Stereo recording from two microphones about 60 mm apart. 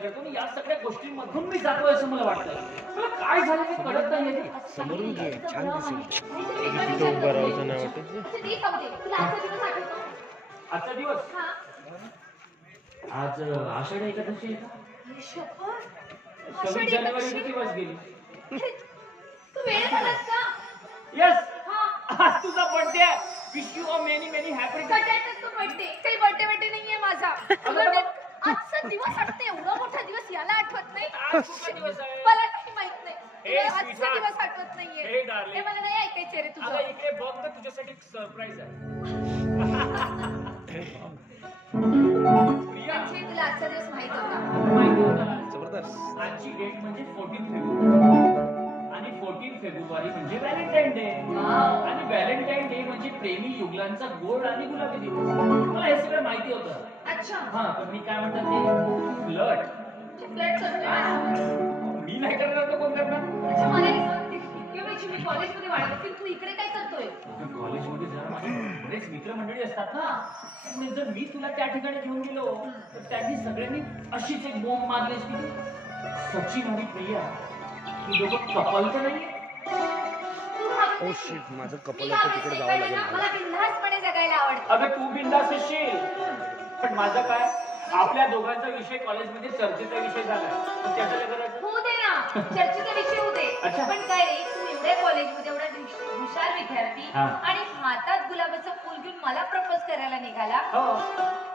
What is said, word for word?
या सगळ्या गोष्टींमधून मी जातोय असं मला वाटतं. मला काय झालं ते कळत नाहीये. समोरून घे, छान दिसेल. तिथे उभा राहायचं नाही वाटत. ते सांगते तुला आजचा दिवस आठवतो? आजचा दिवस हां आज आषाढी एकादशी आहे का? सव्वीस जानेवारी किती वाज गेली? तू वेळ झालास का? यस हां आज तुझा बर्थडे आहे. Wish you a many many happy return to birthday. काही बर्थडे बर्थडे नाहीये माझा. आजचा दिवस आठवते. एवढा मोठा दिवस याला आठवत नाही. आज कुठला दिवस आहे मला काही माहित नाही. आजचा दिवस आठवत नाहीये. हे मला नाही ऐकायचं रे तुझं. अगं इकडे बघ ना तुझ्यासाठी सरप्राईज आहे. प्रिया तुला आजचा दिवस माहित होता? माहिती होता. जबरदस्त. आजची डेट म्हणजे चौदा फेब्रुवारी आणि चौदा फेब्रुवारी म्हणजे व्हॅलेंटाईन डे. आणि व्हॅलेंटाईन डे म्हणजे प्रेमी युगलांचा गोड आणि गुलाबी दिवस. मला हे सगळं माहिती होतं. अच्छा हां पण मी काय म्हणतात ते फ्लर्ट फ्लर्ट मी नाही करणार तर कोण करणार? अच्छा मला एक सांग किंवा मी कॉलेजमध्ये वाढत असेल तू इकडे काय करतोय? कॉलेजमध्ये जरा माझे बरेच मित्रमंडळी असतात ना. जर मी तुला त्या ठिकाणी घेऊन गेलो तर त्यांनी सगळ्यांनी अशीच एक बोंब मारली असती. सचिन आणि प्रिया ही दोघं कपल तर नाही. ओ शिट माझं कपल आहे तिकडे जावं लागेल. मला बिनधास्तपणे जगायला आवडतं. अगं तू बिनधास्त असशील पण माझं काय? आपल्या दोघांचा विषय कॉलेजमध्ये चर्चेचा विषय झालाय. त्याचं काय करायचं? होऊ दे ना चर्चेचा विषय होऊ दे. पण काय रे तू एवढ्या कॉलेजमध्ये एवढा हुशार विद्यार्थी आणि हातात गुलाबाचं फुल घेऊन मला प्रपोज करायला निघाला.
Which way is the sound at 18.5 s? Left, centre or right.
Right.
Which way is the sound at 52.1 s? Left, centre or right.
Centre.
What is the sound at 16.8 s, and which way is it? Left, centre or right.
A woman's voice, right.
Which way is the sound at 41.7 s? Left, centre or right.
Centre.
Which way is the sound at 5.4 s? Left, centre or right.
Right.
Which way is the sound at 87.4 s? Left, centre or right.
Centre.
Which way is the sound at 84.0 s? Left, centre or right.
Right.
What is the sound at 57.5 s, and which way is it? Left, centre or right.
A woman's voice, right.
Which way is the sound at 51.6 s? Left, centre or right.
Right.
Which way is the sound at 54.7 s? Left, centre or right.
Centre.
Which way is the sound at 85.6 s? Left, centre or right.
Centre.